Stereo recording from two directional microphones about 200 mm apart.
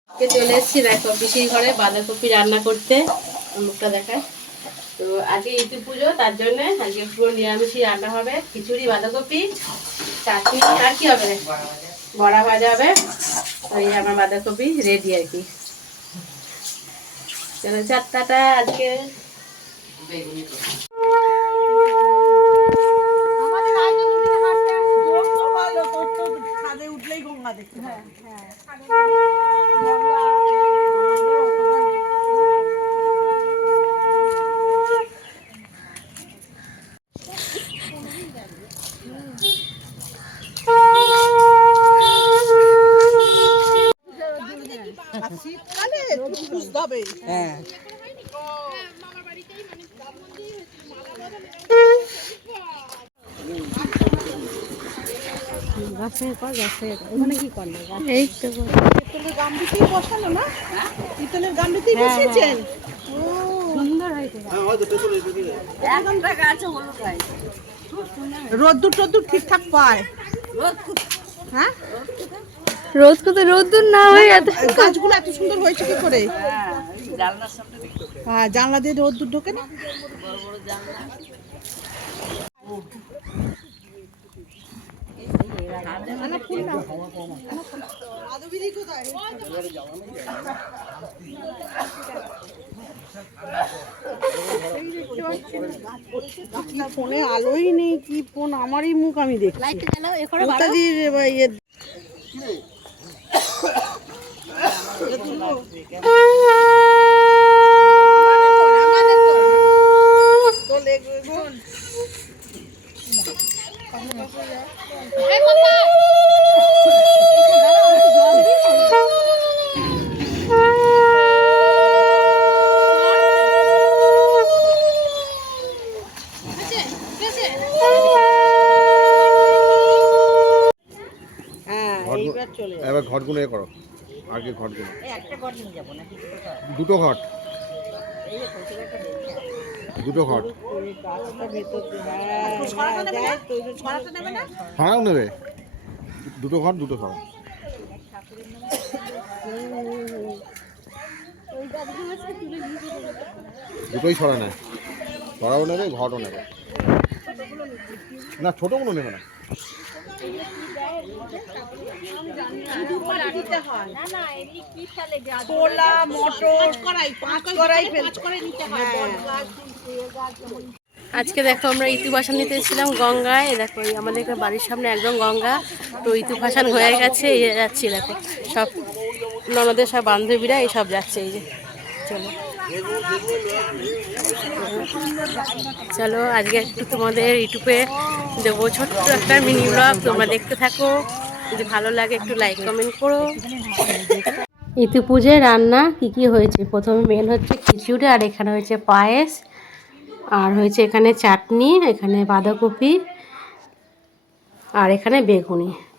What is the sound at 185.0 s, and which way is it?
Speech, 15° right (ahead or behind).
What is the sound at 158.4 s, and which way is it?
Speech, 40° right (ahead or behind).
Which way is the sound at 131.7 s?
30° left (ahead or behind).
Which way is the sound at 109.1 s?
20° right (ahead or behind).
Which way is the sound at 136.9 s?
65° right (ahead or behind).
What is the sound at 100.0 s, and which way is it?
Speech, 35° right (ahead or behind).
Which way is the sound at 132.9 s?
60° right (ahead or behind).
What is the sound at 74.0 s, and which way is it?
Speech, centre (ahead or behind).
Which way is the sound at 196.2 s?
15° right (ahead or behind).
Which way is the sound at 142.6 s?
25° left (ahead or behind).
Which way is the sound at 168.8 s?
45° left (ahead or behind).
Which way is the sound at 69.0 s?
55° right (ahead or behind).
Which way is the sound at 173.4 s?
15° left (ahead or behind).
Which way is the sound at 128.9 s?
15° left (ahead or behind).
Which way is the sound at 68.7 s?
65° right (ahead or behind).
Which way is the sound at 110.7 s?
55° left (ahead or behind).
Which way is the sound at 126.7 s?
45° left (ahead or behind).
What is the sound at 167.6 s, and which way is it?
Speech, 45° left (ahead or behind).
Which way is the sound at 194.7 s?
10° left (ahead or behind).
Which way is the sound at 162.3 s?
40° left (ahead or behind).